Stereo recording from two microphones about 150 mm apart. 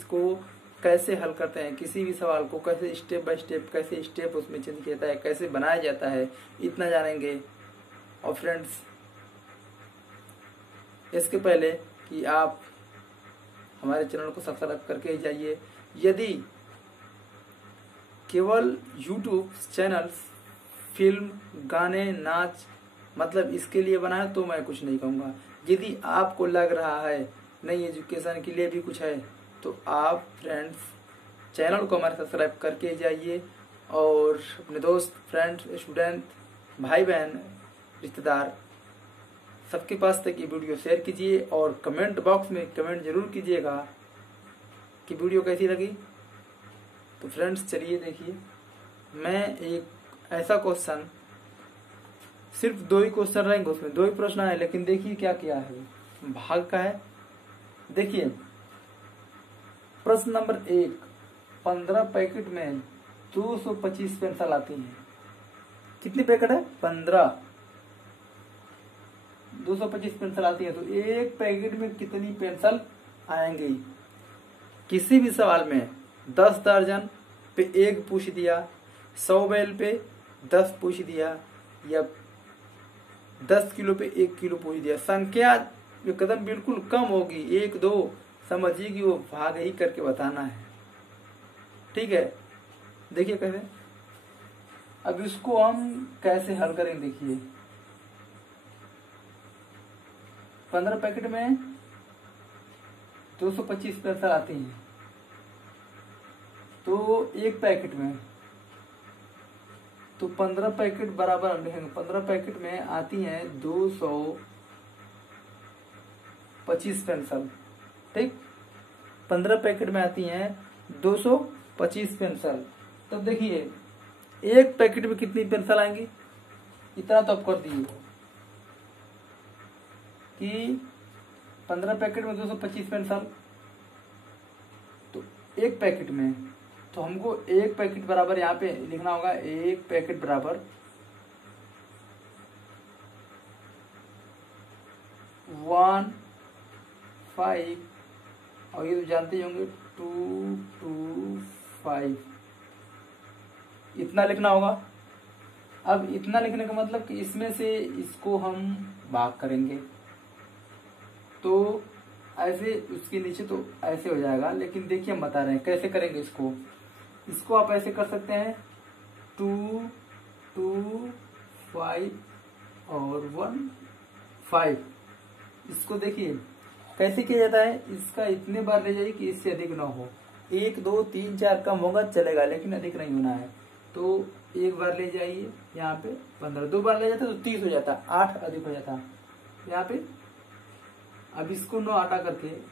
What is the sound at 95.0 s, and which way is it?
Speech, 5° right (ahead or behind).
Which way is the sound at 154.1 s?
10° right (ahead or behind).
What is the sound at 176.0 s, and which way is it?
Speech, 20° right (ahead or behind).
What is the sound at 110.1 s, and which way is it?
Speech, centre (ahead or behind).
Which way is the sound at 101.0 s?
Centre (ahead or behind).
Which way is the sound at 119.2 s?
15° right (ahead or behind).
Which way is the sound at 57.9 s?
15° right (ahead or behind).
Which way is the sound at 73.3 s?
20° right (ahead or behind).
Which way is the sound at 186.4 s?
20° right (ahead or behind).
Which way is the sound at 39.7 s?
Centre (ahead or behind).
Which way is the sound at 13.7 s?
Centre (ahead or behind).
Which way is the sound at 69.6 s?
5° right (ahead or behind).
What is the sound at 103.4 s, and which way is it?
Speech, 10° right (ahead or behind).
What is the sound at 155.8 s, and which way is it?
Speech, centre (ahead or behind).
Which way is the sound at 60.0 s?
10° right (ahead or behind).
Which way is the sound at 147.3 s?
5° right (ahead or behind).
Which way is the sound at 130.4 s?
10° right (ahead or behind).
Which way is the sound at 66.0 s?
20° right (ahead or behind).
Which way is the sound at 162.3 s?
10° right (ahead or behind).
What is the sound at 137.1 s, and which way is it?
Speech, 5° right (ahead or behind).